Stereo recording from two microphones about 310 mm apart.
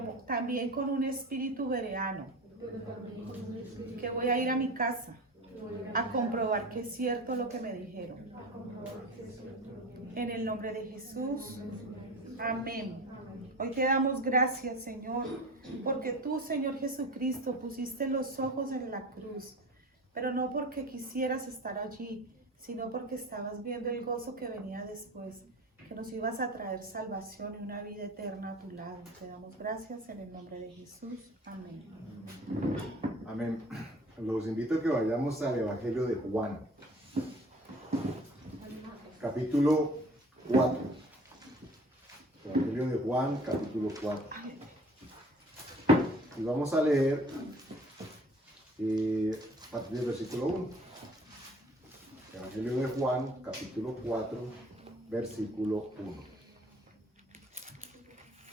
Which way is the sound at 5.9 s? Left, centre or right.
Right.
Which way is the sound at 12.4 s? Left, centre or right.
Right.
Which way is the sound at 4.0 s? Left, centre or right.
Right.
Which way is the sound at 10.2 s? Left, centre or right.
Right.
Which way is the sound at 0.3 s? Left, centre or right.
Right.